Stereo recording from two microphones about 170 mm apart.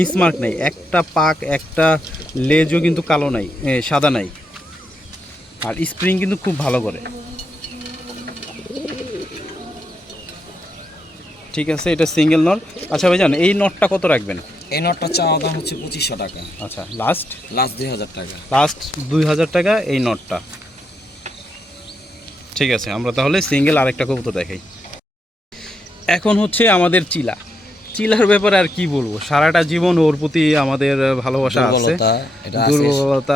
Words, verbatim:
Mismark নাই, একটা পাক একটা লেজও কিন্তু কালো নাই, সাদা নাই। আর স্প্রিং কিন্তু খুব ভালো করে। ঠিক আছে, এটা সিঙ্গেল নট। আচ্ছা ভাইজান, এই নটটা কত রাখবেন? এই নটটা চাওয়া দাম হচ্ছে পঁচিশশো টাকা। আচ্ছা, লাস্ট লাস্ট দুই হাজার টাকা। লাস্ট দুই হাজার টাকা এই নটটা। ঠিক আছে, আমরা তাহলে সিঙ্গেল আরেকটা কবুতর দেখাই। এখন হচ্ছে আমাদের চিলা। চিলার ব্যাপারে আর কি বলবো, সারাটা জীবন ওর প্রতি আমাদের ভালোবাসা আছে, দুর্বলতা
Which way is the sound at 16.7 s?
15° left (ahead or behind).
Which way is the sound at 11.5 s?
5° left (ahead or behind).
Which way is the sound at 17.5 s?
70° left (ahead or behind).